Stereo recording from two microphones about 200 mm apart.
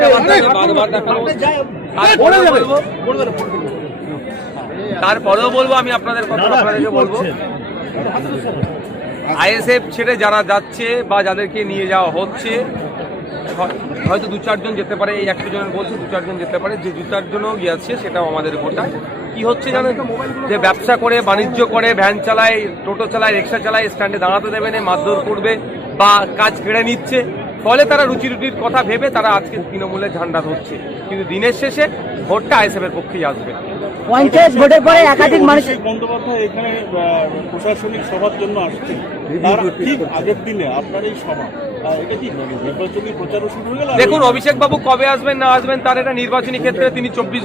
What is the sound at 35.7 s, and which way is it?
A man's voice, 35° left (ahead or behind).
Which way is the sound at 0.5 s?
30° left (ahead or behind).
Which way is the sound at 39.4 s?
35° left (ahead or behind).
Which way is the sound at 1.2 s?
45° left (ahead or behind).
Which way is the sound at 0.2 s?
55° left (ahead or behind).